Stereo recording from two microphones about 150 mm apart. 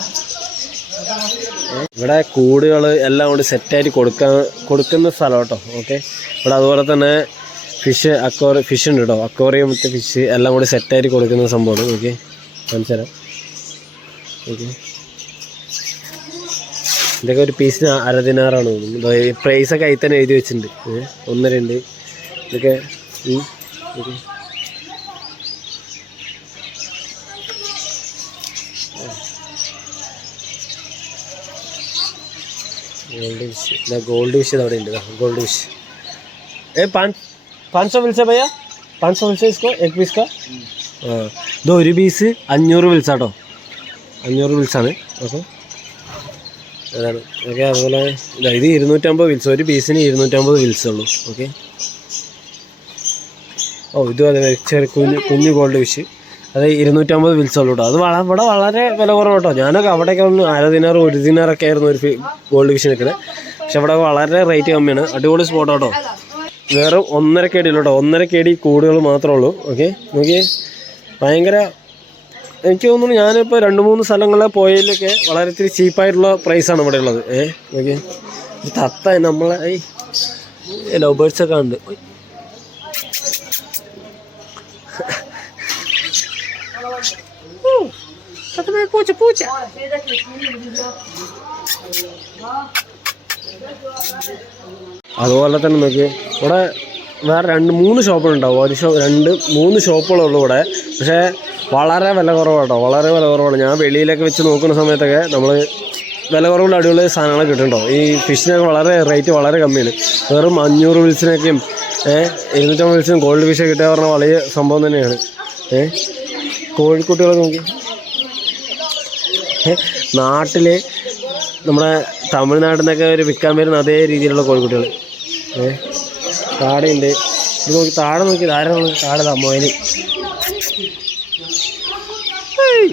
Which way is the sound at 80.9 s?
10° right (ahead or behind).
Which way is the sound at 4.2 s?
5° right (ahead or behind).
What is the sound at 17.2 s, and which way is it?
Speech, 10° right (ahead or behind).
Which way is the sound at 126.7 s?
30° right (ahead or behind).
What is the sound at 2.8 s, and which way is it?
Speech, 5° left (ahead or behind).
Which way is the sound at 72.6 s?
5° right (ahead or behind).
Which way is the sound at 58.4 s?
20° right (ahead or behind).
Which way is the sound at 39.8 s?
25° right (ahead or behind).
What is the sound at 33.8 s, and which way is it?
Speech, 5° left (ahead or behind).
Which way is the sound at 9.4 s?
20° right (ahead or behind).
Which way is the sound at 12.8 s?
25° right (ahead or behind).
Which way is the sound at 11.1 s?
25° left (ahead or behind).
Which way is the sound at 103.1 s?
30° right (ahead or behind).